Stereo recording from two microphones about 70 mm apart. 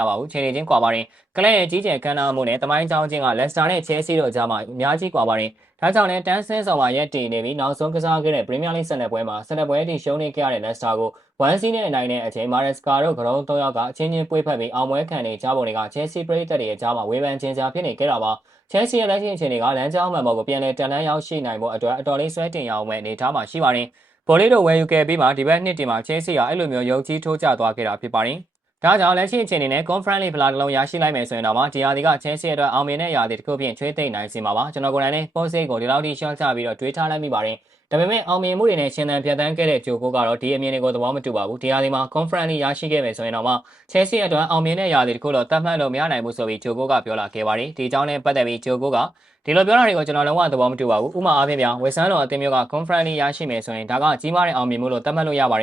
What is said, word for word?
ပါဘူးချိန်ချင်းကွာပါတယ်ကလပ်ရဲ့ကြီးကျယ်ခမ်းနားမှုနဲ့တမိုင်းကြောင်းချင်းကလက်စတာနဲ့ချဲစီတို့ကြားမှာအများကြီးကွာပါတယ်ဒါကြောင့်လည်းတန်းဆင်းဆောင်မှာရက်တည်နေပြီးနောက်ဆုံးကစားခဲ့တဲ့ Premier League ဆယ်နှစ်ပွဲမှာဆယ်နှစ်ပွဲအထိရှုံးနေခဲ့ရတဲ့လက်စတာကိုone Cနဲ့အနိုင်နဲ့အချိန်မာရက်စကာတို့ကရုံးသုံးယောက်ကအချင်းချင်းပွေးဖက်ပြီးအောင်ပွဲခံနေကြပုံတွေကချဲစီပရိသတ်တွေရဲ့ကြားမှာဝေဖန်ခြင်းကြားဖြစ်နေကြတာပါချဲစီရဲ့လက်ရှိအခြေအနေကလမ်းကြောင်းမှန်ပေါ်ကိုပြန်လည်တက်လှမ်းရောက်ရှိနိုင်ဖို့အတွက်အတော်လေးဆွဲတင်ရအောင်မဲ့အနေထားမှာရှိပါတယ်ဘော်လေးတို့ဝယ်ယူခဲ့ပြီးမှဒီဘက်နှစ်တင်မှာချဲစီကအဲ့လိုမျိုးရုပ်ကြီးထိုးကျသွားခဲ့တာဖြစ်ပါတယ်ဒါကြောင့်လက်ရှိအခြေအနေနဲ့ Conference League ဖလားတစ်လုံးရရှိလိုက်မယ်ဆိုရင်တော့ဒီရာသီကချဲစီအတွက်အောင်မြင်တဲ့ရာသီတစ်ခုဖြင့်ချွေးသိမ်းနိုင်စီမှာပါကျွန်တော်ကိုယ်တိုင်နဲ့ပေါ်စိတ်ကိုဒီလောက်ထိရှော့ချပြီးတော့တွေးထားလိုက်မိပါတယ်ဒါပေမဲ့အောင်မြင်မှုတွေနဲ့ရှင်သန်ပြတ်တန်းခဲ့တဲ့ဂျိုကိုကတော့ဒီအမြင်တွေကိုသဘောမတူပါဘူးဒီရာသီမှာ Conference League ရရှိခဲ့မယ်ဆိုရင်တော့ချဲစီအတွက်အောင်မြင်တဲ့ရာသီတစ်ခုတော့တတ်မှတ်လို့မရနိုင်ဘူးဆိုပြီးဂျိုကိုကပြောလာခဲ့ပါတယ်ဒီအကြောင်းနဲ့ပတ်သက်ပြီးဂျိုကိုကဒီလိုပြောတာတွေကိုကျွန်တော်လုံးဝသဘောမတူပါဘူးဥပမာအားဖြင့်ပြောဝက်ဆန်တော်အသင်းမျိုးက Conference League ရရှိမယ်ဆိုရင်ဒါကကြီးမားတဲ့အောင်မြင်မှုလို့တတ်မှတ်လို့ရပါတယ်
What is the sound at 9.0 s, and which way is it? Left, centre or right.
Speech, right.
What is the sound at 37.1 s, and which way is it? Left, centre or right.
Speech, right.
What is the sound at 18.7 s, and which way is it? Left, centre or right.
Speech, right.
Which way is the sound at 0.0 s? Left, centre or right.
Centre.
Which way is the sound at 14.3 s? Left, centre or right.
Right.